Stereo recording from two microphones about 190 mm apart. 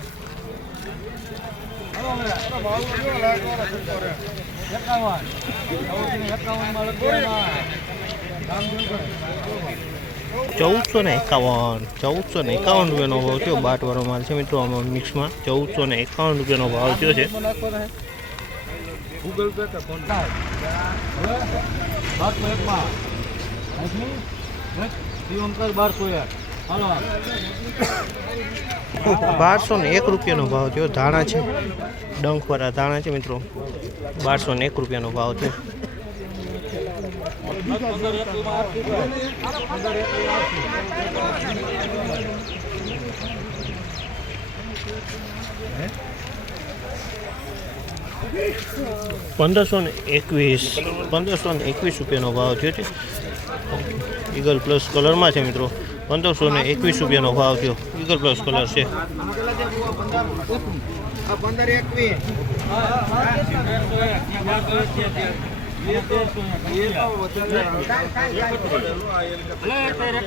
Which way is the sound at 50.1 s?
10° right (ahead or behind).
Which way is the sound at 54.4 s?
5° right (ahead or behind).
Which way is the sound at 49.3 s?
35° right (ahead or behind).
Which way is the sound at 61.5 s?
75° right (ahead or behind).